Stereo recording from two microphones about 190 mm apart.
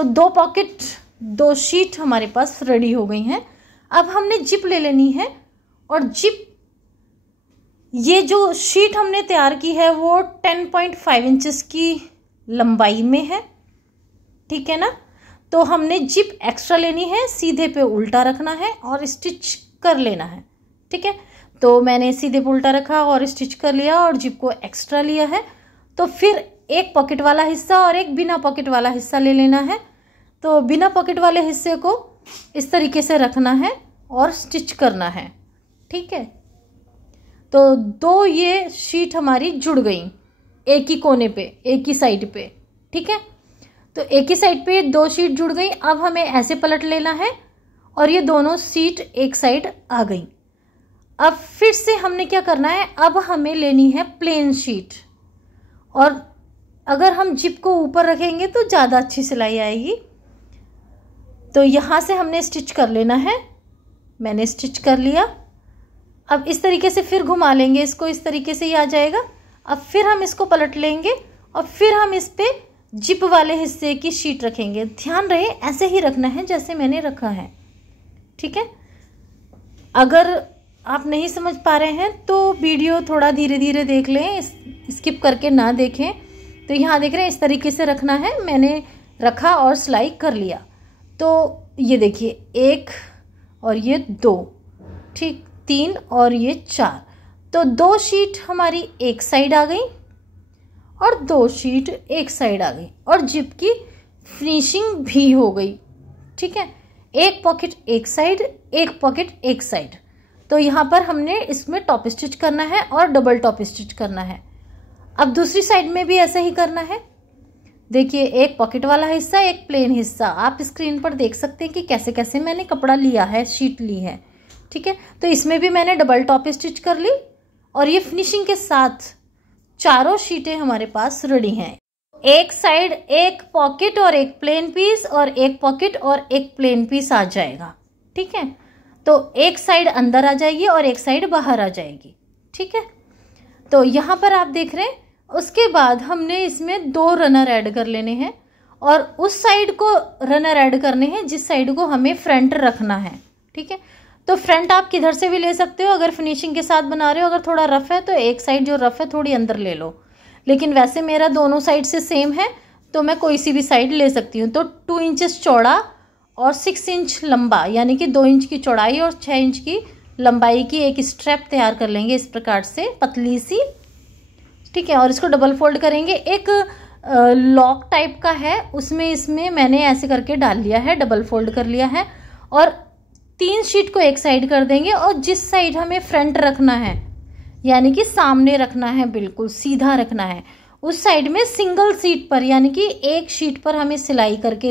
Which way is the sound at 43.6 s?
5° right (ahead or behind).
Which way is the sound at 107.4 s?
10° right (ahead or behind).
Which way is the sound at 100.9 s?
5° right (ahead or behind).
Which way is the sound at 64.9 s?
5° right (ahead or behind).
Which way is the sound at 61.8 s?
10° right (ahead or behind).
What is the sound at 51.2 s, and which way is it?
A woman's voice, 5° right (ahead or behind).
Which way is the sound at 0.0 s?
10° right (ahead or behind).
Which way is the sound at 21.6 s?
5° right (ahead or behind).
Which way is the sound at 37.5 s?
10° right (ahead or behind).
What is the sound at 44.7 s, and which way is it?
A woman's voice, 10° right (ahead or behind).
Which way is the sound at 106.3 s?
5° right (ahead or behind).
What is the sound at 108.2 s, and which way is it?
A woman's voice, 10° right (ahead or behind).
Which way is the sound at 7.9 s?
15° right (ahead or behind).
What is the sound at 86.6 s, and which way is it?
A woman's voice, 5° right (ahead or behind).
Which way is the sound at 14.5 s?
15° right (ahead or behind).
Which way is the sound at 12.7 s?
15° right (ahead or behind).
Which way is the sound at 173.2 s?
5° right (ahead or behind).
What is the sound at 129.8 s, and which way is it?
A woman's voice, 10° right (ahead or behind).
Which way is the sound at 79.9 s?
10° right (ahead or behind).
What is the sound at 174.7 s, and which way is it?
A woman's voice, centre (ahead or behind).